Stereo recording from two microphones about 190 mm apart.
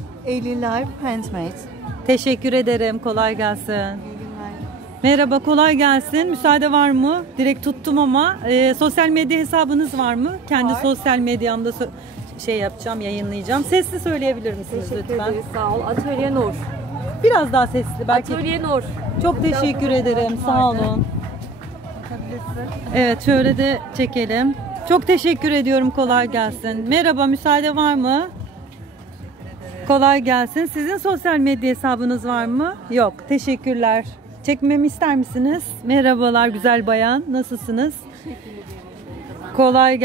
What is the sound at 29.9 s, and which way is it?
Speech, 10° right (ahead or behind).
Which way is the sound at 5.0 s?
25° right (ahead or behind).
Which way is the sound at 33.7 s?
50° right (ahead or behind).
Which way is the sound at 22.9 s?
10° left (ahead or behind).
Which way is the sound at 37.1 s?
55° right (ahead or behind).